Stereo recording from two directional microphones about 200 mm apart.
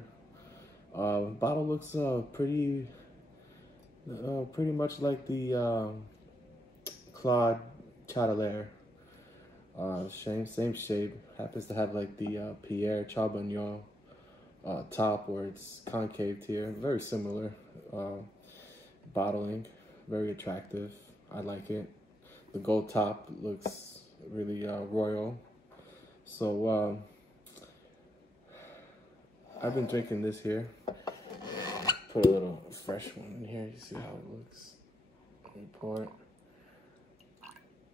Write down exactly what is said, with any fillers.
Uh, the bottle looks uh, pretty, uh, pretty much like the um, Claude Chatelet. Uh, same, same shape. Happens to have like the uh, Pierre Charbonneau uh, top where it's concaved here. Very similar uh, bottling. Very attractive. I like it. The gold top looks really uh, royal. So uh, I've been drinking this here. Put a little fresh one in here. You see how it looks. Let me pour it.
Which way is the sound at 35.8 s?
10° right (ahead or behind).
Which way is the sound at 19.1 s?
10° left (ahead or behind).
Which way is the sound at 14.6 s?
10° left (ahead or behind).